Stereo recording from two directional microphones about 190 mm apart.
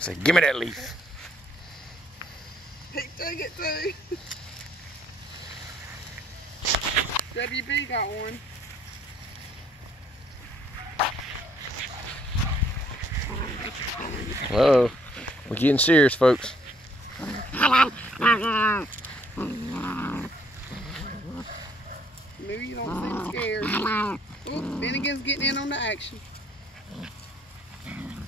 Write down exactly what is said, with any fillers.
Say, give me that leaf. Hey, take it too. W B got one. Uh-oh. We're getting serious, folks. Maybe you don't seem scared. Oh, Finnegan's getting in on the action.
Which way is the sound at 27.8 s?
10° right (ahead or behind).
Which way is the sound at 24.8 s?
70° left (ahead or behind).